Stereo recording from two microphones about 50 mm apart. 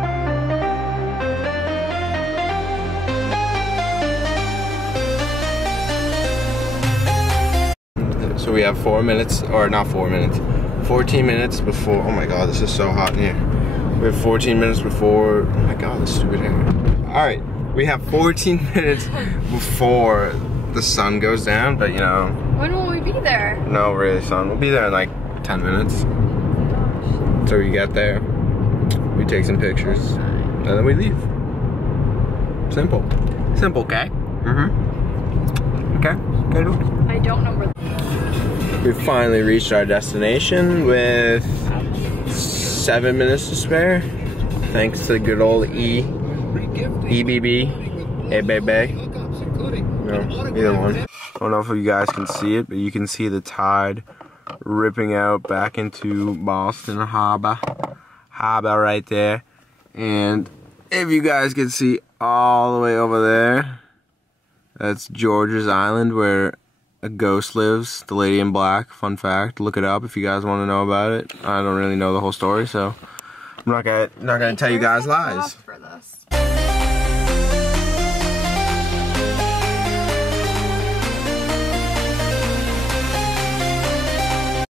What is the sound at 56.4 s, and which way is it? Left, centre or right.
Speech, left.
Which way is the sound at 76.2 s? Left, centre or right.
Centre.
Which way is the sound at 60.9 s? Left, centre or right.
Centre.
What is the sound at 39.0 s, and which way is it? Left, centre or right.
Speech, centre.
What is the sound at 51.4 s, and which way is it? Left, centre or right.
Speech, centre.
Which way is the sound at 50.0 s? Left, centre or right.
Centre.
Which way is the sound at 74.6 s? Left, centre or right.
Centre.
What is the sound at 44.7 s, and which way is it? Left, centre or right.
Speech, right.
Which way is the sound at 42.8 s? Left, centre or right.
Centre.